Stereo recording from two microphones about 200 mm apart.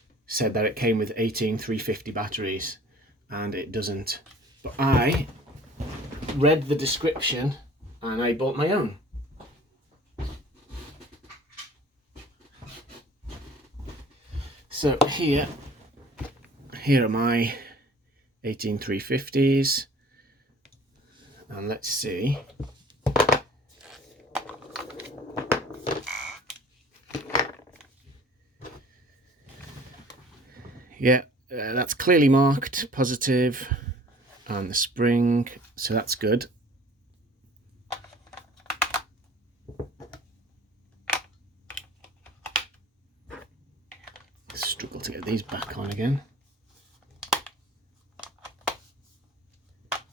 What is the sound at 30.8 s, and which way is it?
Speech, 40° right (ahead or behind).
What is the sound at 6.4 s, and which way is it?
Speech, 30° right (ahead or behind).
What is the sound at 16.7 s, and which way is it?
Speech, 50° right (ahead or behind).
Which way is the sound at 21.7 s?
45° right (ahead or behind).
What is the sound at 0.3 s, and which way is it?
Speech, 45° right (ahead or behind).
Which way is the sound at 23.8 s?
Centre (ahead or behind).